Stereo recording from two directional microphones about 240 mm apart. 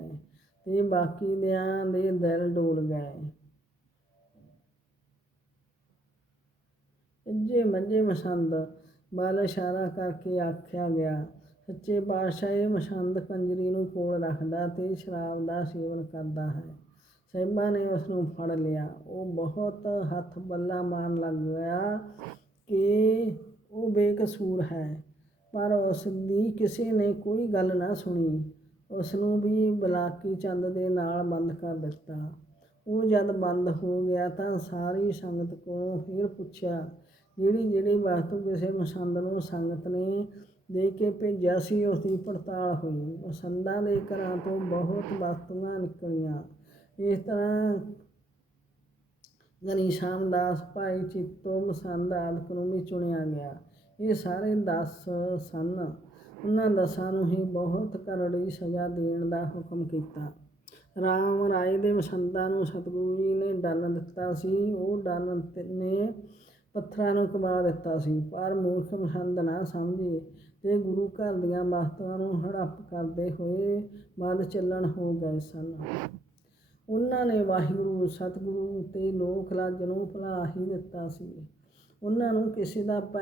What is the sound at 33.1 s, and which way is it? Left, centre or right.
Speech, left.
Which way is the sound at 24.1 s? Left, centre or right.
Left.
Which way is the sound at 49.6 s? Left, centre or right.
Left.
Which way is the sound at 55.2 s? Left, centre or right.
Left.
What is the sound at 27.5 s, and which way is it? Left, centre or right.
Speech, left.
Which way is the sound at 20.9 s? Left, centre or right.
Left.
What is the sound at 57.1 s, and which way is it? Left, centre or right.
A woman's voice, left.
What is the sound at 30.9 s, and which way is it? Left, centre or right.
Speech, left.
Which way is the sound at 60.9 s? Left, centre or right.
Left.